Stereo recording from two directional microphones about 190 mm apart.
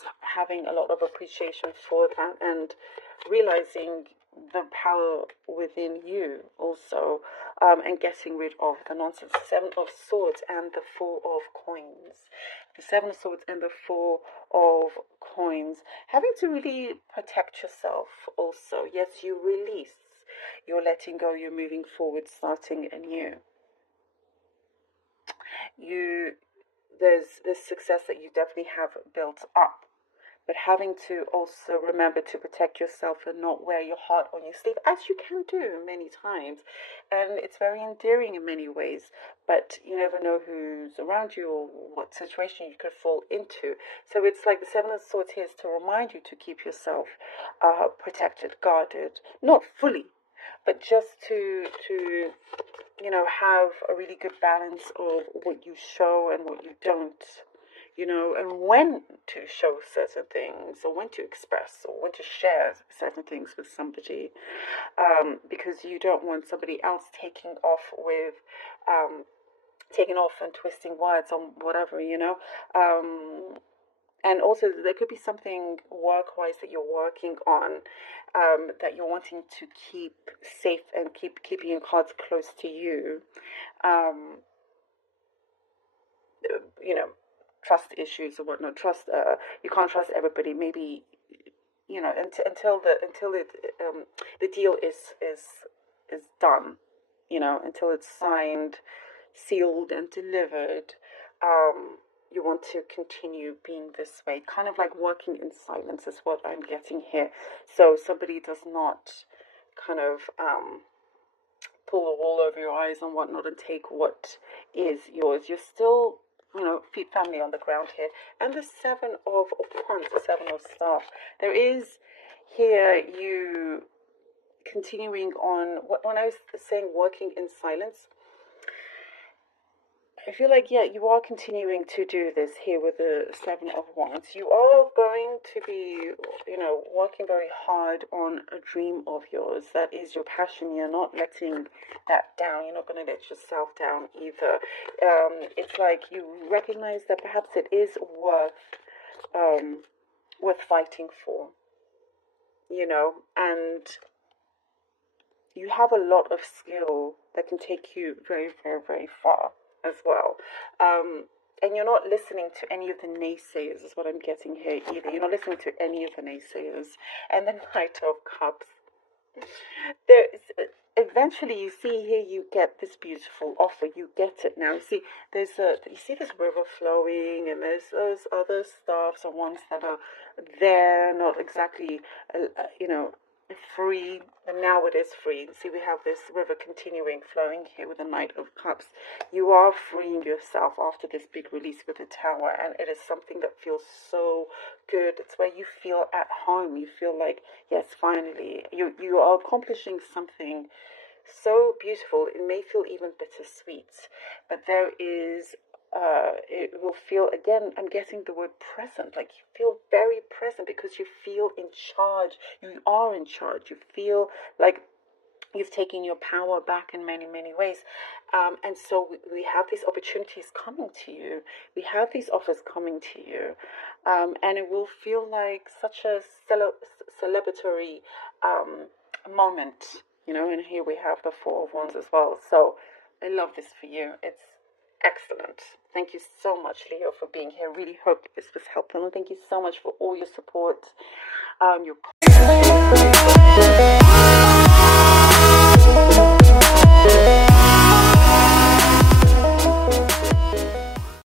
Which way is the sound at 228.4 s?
30° left (ahead or behind).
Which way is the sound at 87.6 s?
40° left (ahead or behind).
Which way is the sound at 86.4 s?
40° left (ahead or behind).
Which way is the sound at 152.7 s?
40° left (ahead or behind).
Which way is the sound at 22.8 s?
40° left (ahead or behind).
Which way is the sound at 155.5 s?
40° left (ahead or behind).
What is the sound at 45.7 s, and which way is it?
Speech, 40° left (ahead or behind).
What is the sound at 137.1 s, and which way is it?
Speech, 40° left (ahead or behind).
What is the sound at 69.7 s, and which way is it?
Speech, 40° left (ahead or behind).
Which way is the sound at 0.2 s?
35° left (ahead or behind).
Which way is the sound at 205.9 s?
35° left (ahead or behind).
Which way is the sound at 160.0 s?
40° left (ahead or behind).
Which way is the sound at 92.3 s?
35° left (ahead or behind).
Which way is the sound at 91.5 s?
35° left (ahead or behind).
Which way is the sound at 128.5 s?
40° left (ahead or behind).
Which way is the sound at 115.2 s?
35° left (ahead or behind).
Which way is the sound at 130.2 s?
40° left (ahead or behind).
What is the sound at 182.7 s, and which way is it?
Speech, 40° left (ahead or behind).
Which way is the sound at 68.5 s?
40° left (ahead or behind).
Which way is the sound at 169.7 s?
40° left (ahead or behind).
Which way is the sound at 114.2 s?
40° left (ahead or behind).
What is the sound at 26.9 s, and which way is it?
Speech, 40° left (ahead or behind).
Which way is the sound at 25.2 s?
40° left (ahead or behind).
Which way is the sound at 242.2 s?
Centre (ahead or behind).